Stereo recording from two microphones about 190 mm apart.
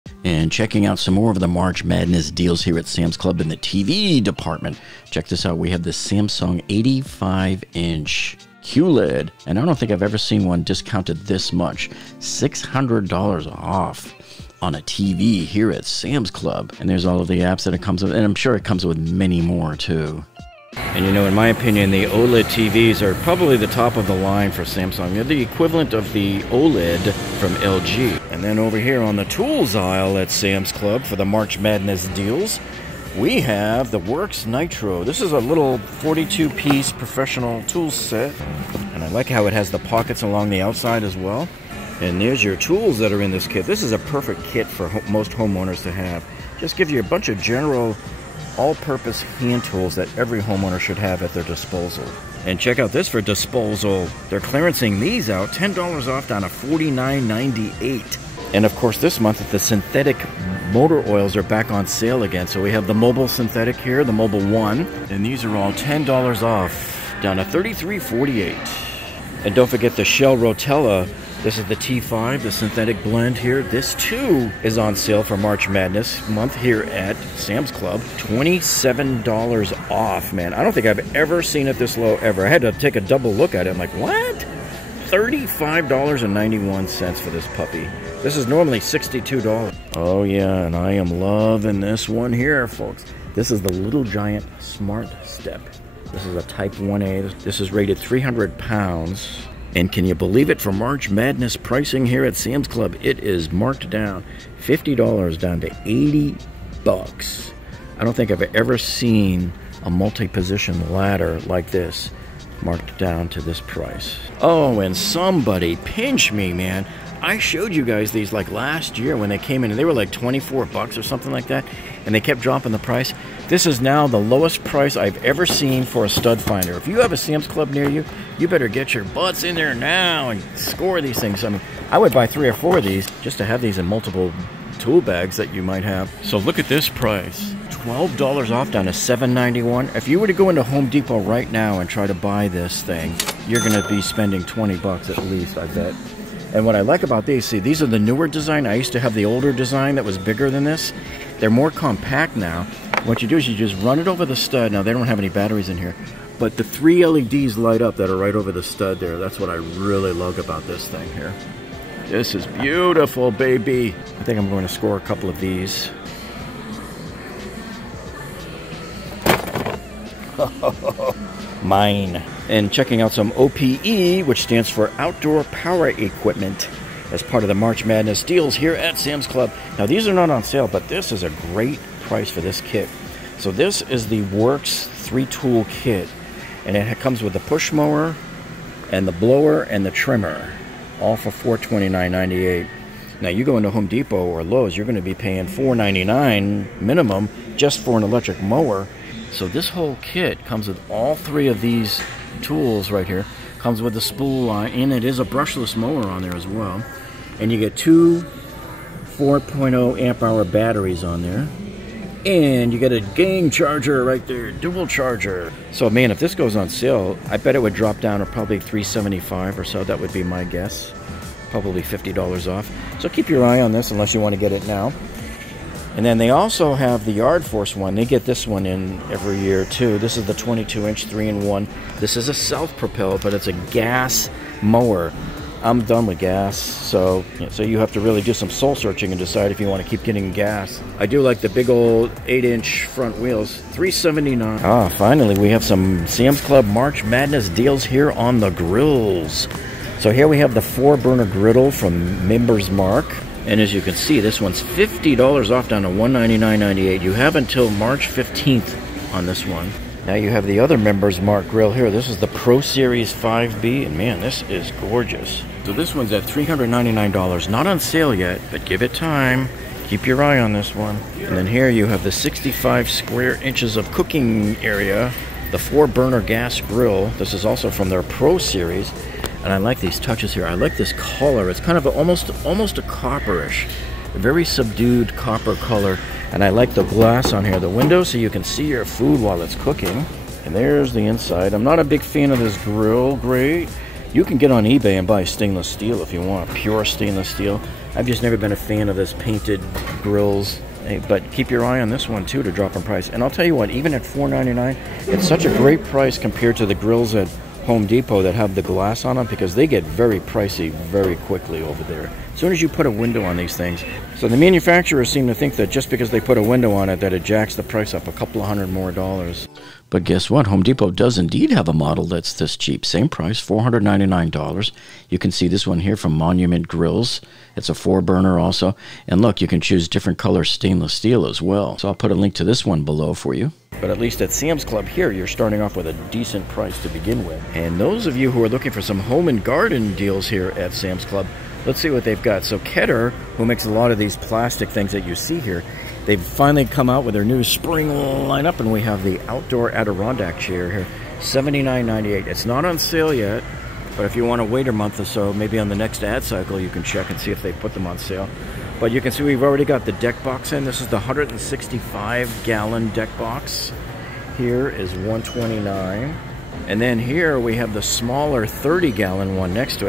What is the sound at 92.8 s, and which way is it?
Speech, 20° right (ahead or behind).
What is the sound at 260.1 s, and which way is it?
Speech, centre (ahead or behind).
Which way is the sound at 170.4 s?
5° left (ahead or behind).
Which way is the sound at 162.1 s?
5° left (ahead or behind).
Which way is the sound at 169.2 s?
Centre (ahead or behind).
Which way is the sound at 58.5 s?
Centre (ahead or behind).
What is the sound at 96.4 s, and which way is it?
Speech, centre (ahead or behind).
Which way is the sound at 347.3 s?
40° left (ahead or behind).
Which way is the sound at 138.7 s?
Centre (ahead or behind).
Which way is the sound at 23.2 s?
Centre (ahead or behind).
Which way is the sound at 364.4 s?
10° left (ahead or behind).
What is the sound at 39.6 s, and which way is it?
Speech, 10° left (ahead or behind).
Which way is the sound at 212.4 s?
Centre (ahead or behind).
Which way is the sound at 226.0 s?
Centre (ahead or behind).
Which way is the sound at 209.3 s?
Centre (ahead or behind).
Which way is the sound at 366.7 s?
5° left (ahead or behind).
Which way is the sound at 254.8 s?
5° left (ahead or behind).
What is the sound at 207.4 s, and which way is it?
Speech, 5° right (ahead or behind).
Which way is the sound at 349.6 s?
Centre (ahead or behind).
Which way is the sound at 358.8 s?
Centre (ahead or behind).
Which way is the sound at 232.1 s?
25° left (ahead or behind).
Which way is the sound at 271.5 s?
5° right (ahead or behind).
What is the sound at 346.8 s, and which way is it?
Speech, 25° left (ahead or behind).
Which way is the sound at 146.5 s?
25° right (ahead or behind).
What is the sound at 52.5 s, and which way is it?
Speech, 5° left (ahead or behind).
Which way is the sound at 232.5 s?
Centre (ahead or behind).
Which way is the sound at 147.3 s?
Centre (ahead or behind).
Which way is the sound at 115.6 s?
Centre (ahead or behind).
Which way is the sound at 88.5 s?
5° left (ahead or behind).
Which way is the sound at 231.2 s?
Centre (ahead or behind).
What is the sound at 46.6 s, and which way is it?
Speech, 15° left (ahead or behind).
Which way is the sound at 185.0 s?
5° left (ahead or behind).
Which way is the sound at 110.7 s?
5° left (ahead or behind).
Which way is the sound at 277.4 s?
Centre (ahead or behind).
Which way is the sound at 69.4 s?
Centre (ahead or behind).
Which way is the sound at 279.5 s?
10° left (ahead or behind).